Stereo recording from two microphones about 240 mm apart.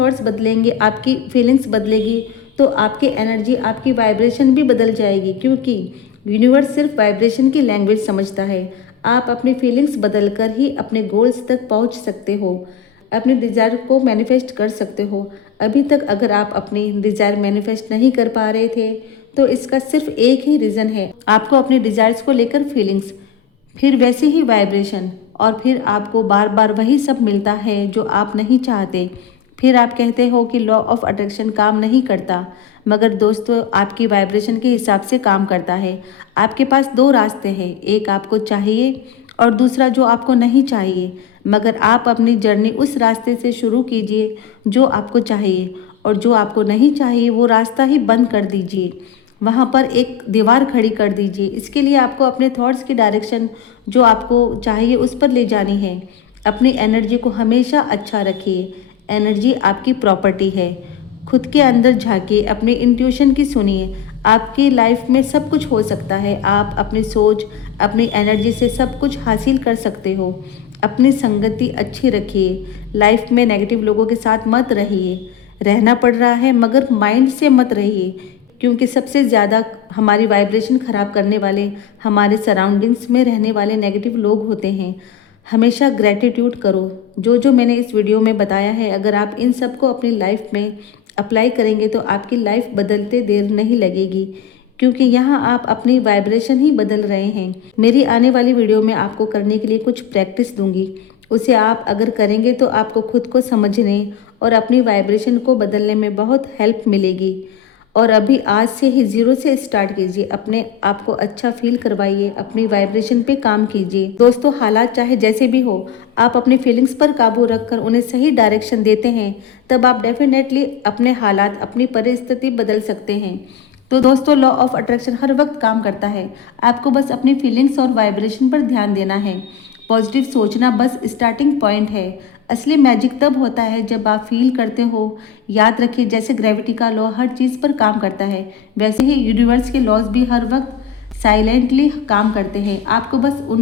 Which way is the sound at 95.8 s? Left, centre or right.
Left.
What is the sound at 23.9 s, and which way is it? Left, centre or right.
A woman's voice, left.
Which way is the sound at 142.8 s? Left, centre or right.
Left.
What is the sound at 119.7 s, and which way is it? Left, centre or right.
A woman's voice, left.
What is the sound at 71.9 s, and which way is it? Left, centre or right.
Speech, left.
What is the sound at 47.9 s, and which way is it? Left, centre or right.
A woman's voice, left.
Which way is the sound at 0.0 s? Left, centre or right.
Left.